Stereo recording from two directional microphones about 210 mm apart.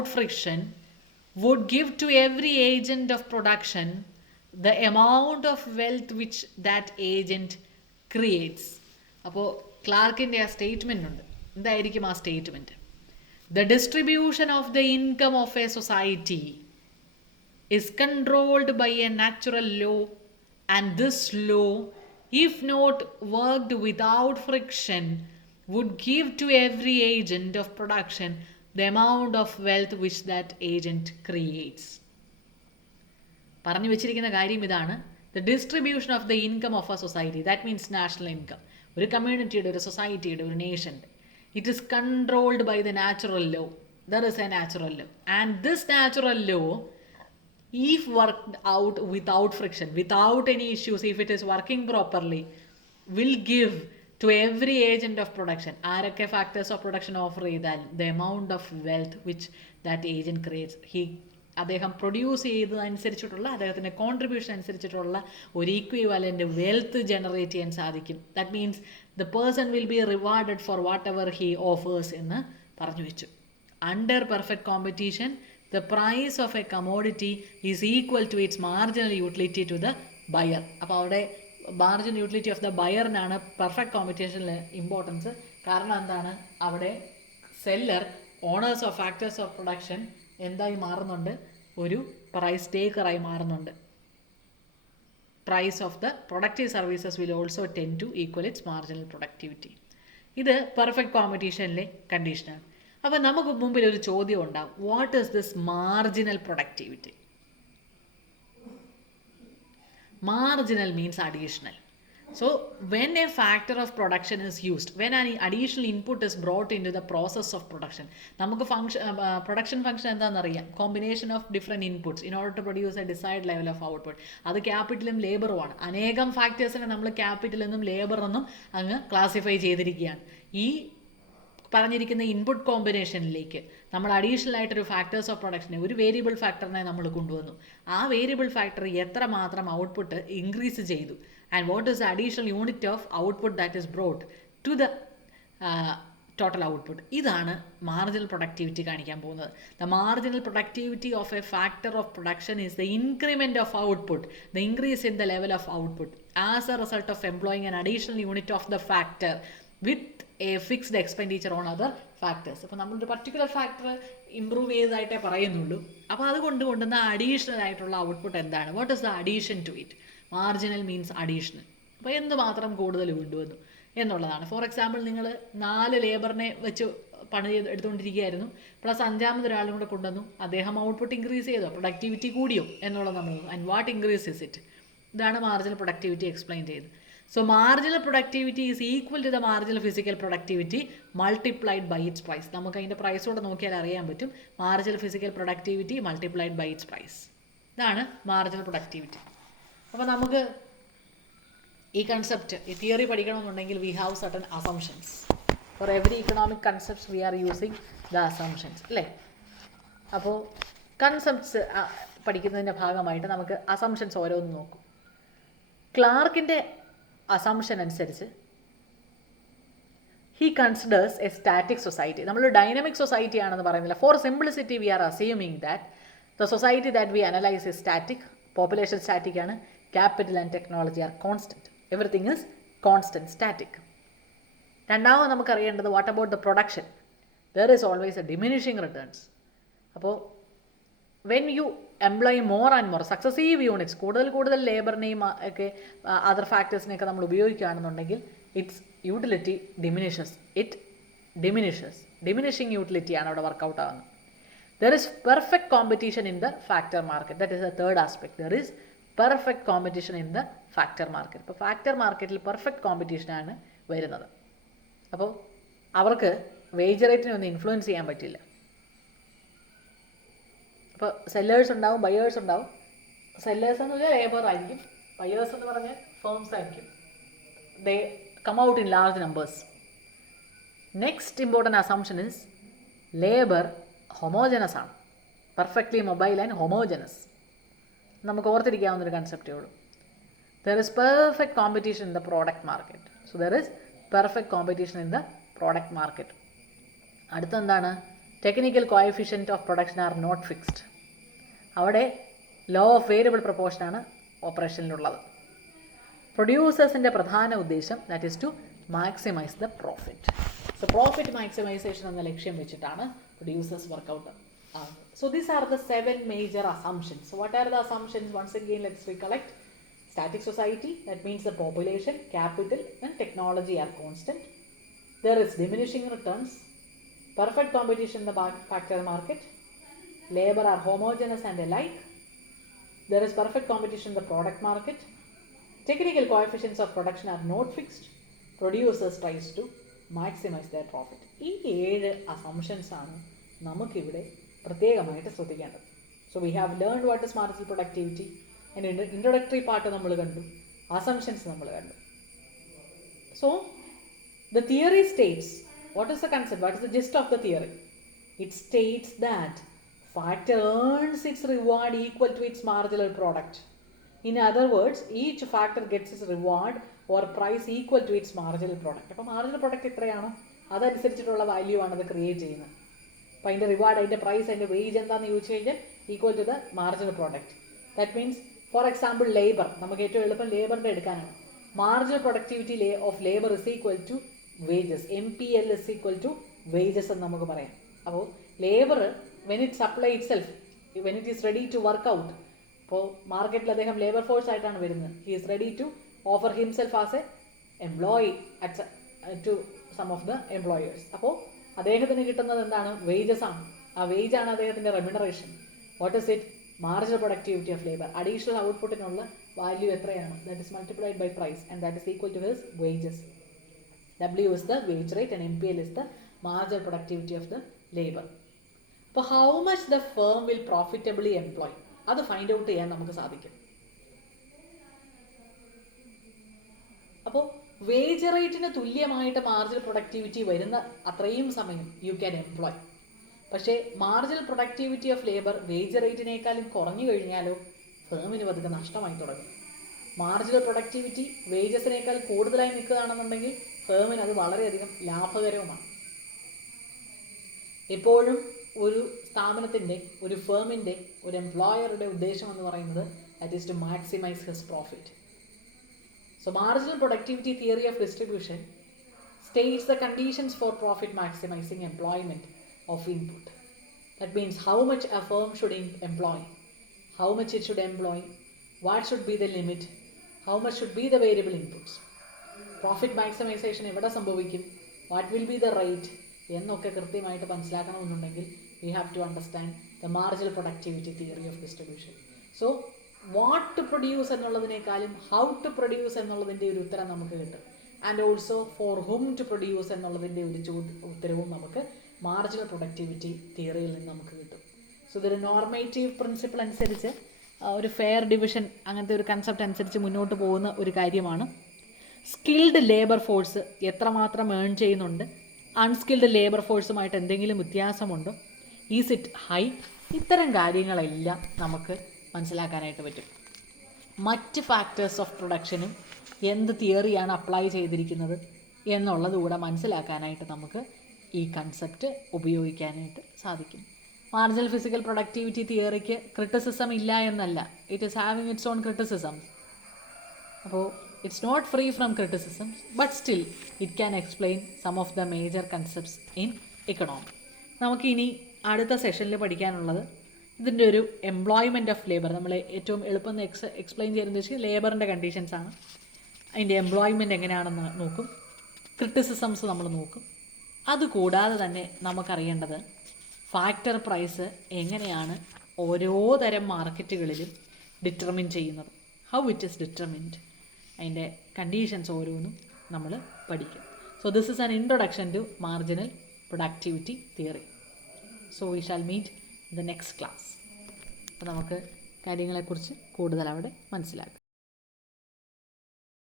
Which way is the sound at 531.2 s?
20° left (ahead or behind).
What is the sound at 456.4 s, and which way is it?
Speech, 50° left (ahead or behind).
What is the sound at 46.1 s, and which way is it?
Speech, 40° left (ahead or behind).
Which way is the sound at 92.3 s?
40° left (ahead or behind).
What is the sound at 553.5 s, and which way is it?
A woman's voice, 25° left (ahead or behind).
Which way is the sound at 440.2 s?
50° left (ahead or behind).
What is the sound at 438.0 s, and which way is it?
Speech, 50° left (ahead or behind).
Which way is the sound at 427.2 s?
50° left (ahead or behind).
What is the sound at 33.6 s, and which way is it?
A woman's voice, 40° left (ahead or behind).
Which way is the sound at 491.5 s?
50° left (ahead or behind).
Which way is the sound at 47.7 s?
40° left (ahead or behind).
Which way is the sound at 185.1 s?
40° left (ahead or behind).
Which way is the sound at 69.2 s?
40° left (ahead or behind).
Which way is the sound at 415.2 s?
45° left (ahead or behind).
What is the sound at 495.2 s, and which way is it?
A woman's voice, 50° left (ahead or behind).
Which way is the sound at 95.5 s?
40° left (ahead or behind).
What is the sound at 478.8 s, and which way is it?
Speech, 50° left (ahead or behind).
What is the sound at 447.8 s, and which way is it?
Speech, 50° left (ahead or behind).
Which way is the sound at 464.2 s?
50° left (ahead or behind).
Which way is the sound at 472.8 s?
50° left (ahead or behind).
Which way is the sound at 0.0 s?
40° left (ahead or behind).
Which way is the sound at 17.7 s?
40° left (ahead or behind).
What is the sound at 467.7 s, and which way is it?
Speech, 50° left (ahead or behind).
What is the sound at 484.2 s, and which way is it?
A woman's voice, 55° left (ahead or behind).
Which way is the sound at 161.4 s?
40° left (ahead or behind).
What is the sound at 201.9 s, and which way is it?
A woman's voice, 40° left (ahead or behind).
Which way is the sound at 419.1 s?
50° left (ahead or behind).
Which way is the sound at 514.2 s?
20° left (ahead or behind).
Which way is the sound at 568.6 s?
25° left (ahead or behind).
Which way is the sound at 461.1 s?
50° left (ahead or behind).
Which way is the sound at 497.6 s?
35° left (ahead or behind).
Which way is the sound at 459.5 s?
50° left (ahead or behind).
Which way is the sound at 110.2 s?
40° left (ahead or behind).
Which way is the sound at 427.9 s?
50° left (ahead or behind).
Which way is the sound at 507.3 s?
35° left (ahead or behind).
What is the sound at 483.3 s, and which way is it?
Speech, 50° left (ahead or behind).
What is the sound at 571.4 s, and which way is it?
Speech, 30° left (ahead or behind).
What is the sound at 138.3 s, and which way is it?
A woman's voice, 40° left (ahead or behind).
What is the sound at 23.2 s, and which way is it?
A woman's voice, 40° left (ahead or behind).